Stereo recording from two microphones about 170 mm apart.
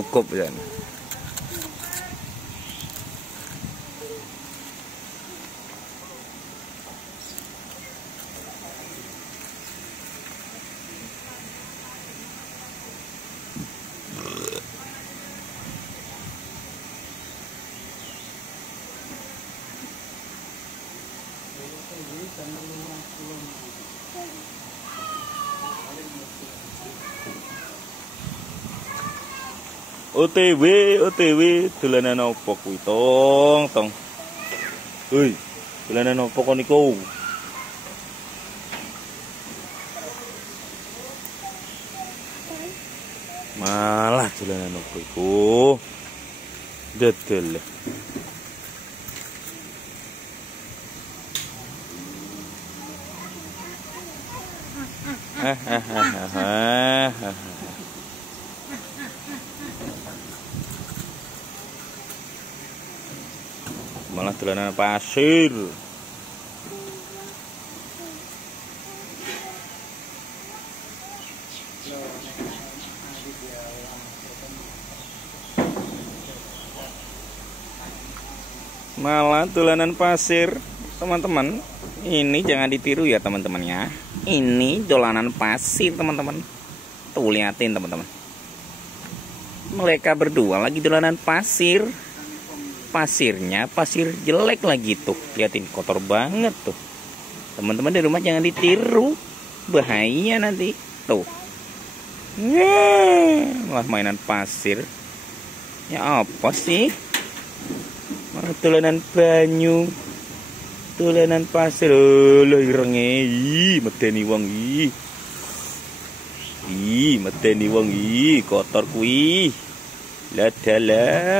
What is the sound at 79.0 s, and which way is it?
Speech, 5° left (ahead or behind).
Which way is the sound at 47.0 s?
5° left (ahead or behind).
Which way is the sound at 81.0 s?
10° left (ahead or behind).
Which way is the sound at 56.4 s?
10° left (ahead or behind).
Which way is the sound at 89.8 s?
10° left (ahead or behind).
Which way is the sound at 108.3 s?
5° left (ahead or behind).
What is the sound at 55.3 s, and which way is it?
Speech, 10° left (ahead or behind).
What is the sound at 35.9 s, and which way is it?
Speech, 10° right (ahead or behind).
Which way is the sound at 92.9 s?
10° left (ahead or behind).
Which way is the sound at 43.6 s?
10° left (ahead or behind).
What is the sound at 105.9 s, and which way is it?
Speech, 5° left (ahead or behind).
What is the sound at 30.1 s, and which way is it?
Speech, 5° left (ahead or behind).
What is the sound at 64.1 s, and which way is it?
Speech, 5° left (ahead or behind).